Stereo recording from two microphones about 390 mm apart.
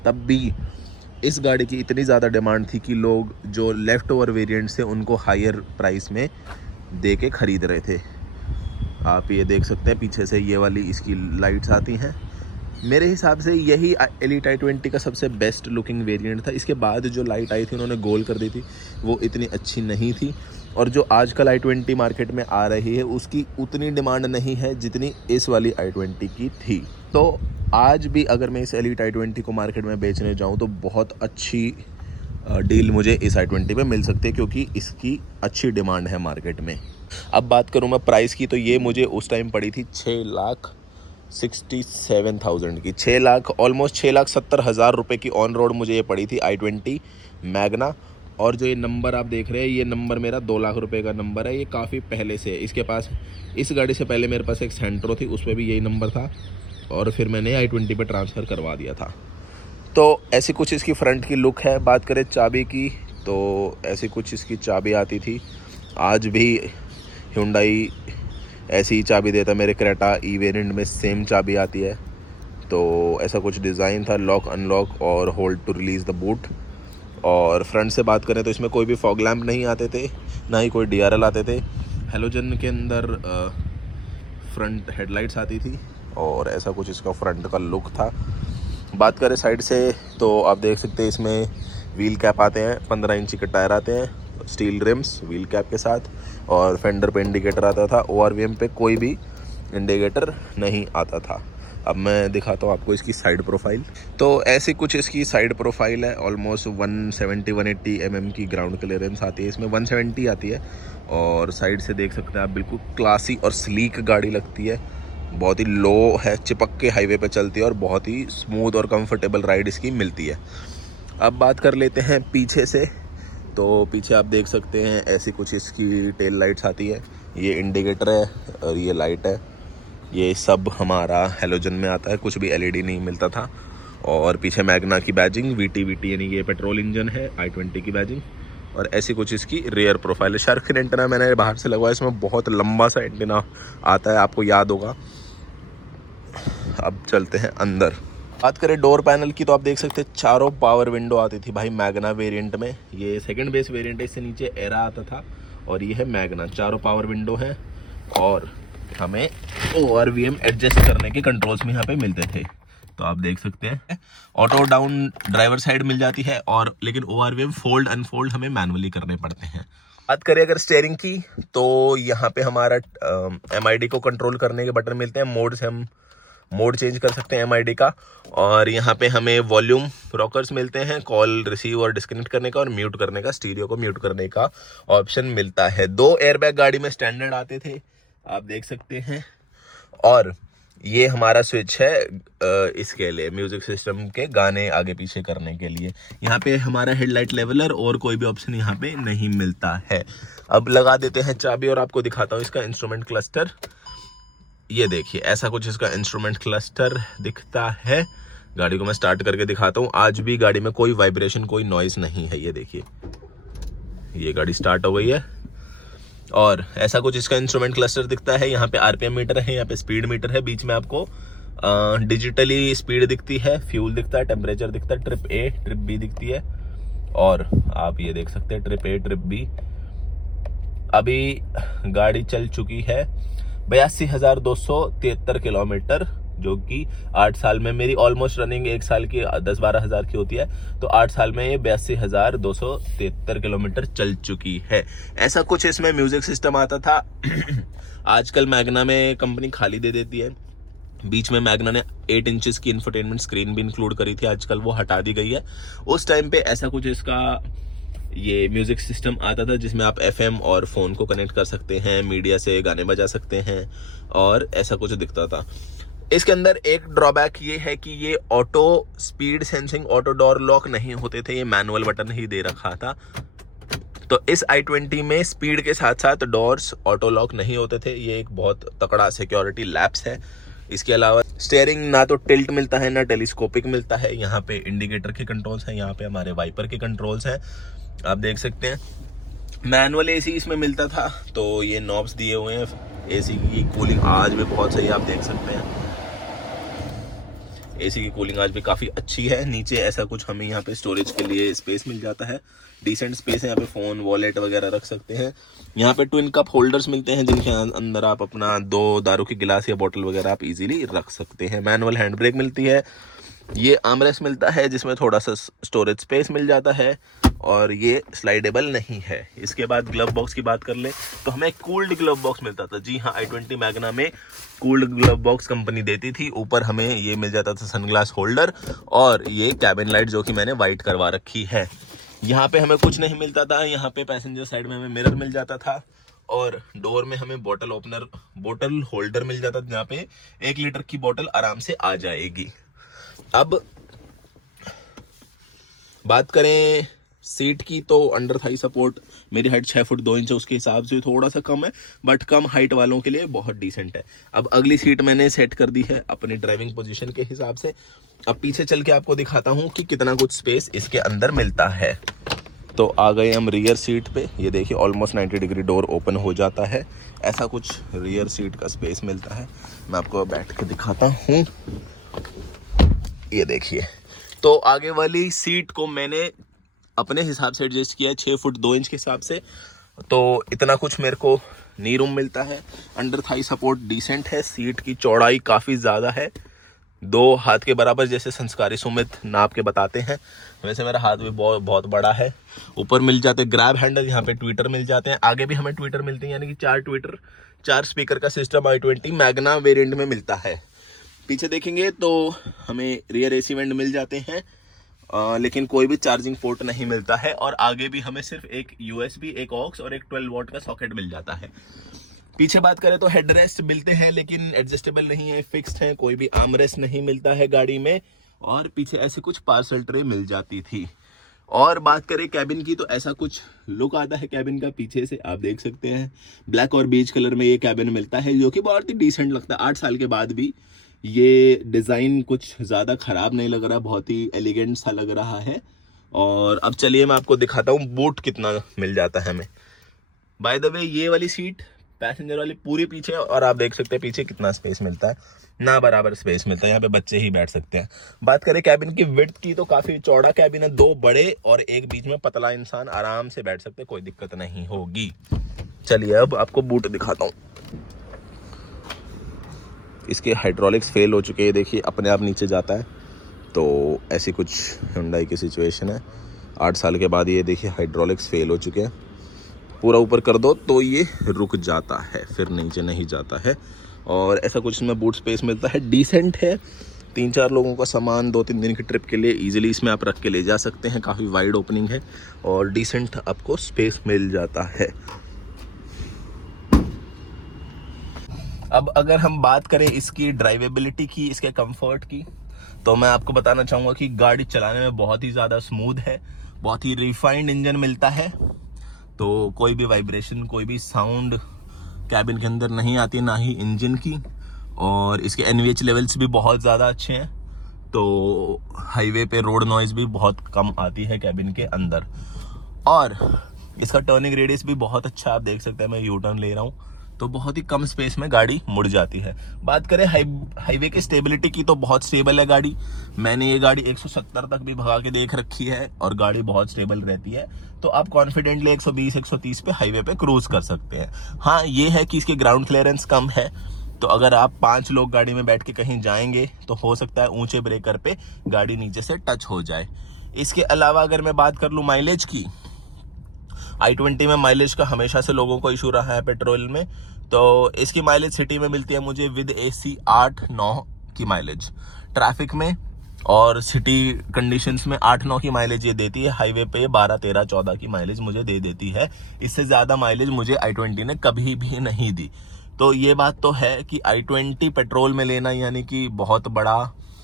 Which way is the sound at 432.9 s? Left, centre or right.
Centre.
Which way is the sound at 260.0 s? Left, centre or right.
Centre.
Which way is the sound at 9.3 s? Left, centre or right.
Centre.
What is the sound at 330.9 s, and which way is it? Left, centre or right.
Speech, centre.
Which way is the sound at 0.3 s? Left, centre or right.
Centre.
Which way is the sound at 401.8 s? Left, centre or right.
Centre.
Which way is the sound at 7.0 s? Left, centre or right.
Right.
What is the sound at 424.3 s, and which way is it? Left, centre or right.
Speech, left.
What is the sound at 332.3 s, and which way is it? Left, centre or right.
Speech, centre.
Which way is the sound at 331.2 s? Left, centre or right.
Centre.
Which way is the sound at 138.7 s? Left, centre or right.
Centre.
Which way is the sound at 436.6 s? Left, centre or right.
Centre.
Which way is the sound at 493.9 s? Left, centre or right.
Right.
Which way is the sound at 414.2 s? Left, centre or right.
Centre.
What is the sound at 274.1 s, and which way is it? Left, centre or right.
Speech, centre.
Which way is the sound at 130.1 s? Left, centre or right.
Centre.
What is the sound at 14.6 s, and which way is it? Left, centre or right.
Speech, centre.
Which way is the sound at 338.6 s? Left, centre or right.
Centre.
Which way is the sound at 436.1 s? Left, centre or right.
Left.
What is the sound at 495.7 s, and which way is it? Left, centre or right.
Speech, right.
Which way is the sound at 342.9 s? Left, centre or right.
Centre.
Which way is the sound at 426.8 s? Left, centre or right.
Centre.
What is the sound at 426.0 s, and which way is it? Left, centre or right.
Speech, left.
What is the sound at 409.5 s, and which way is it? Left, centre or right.
Speech, centre.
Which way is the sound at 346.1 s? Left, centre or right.
Centre.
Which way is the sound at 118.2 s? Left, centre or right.
Centre.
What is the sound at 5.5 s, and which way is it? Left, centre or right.
Speech, right.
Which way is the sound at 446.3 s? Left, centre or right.
Centre.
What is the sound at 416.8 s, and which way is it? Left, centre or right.
Speech, right.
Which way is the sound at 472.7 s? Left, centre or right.
Centre.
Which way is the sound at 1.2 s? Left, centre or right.
Centre.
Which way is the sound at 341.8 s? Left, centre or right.
Centre.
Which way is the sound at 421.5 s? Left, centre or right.
Centre.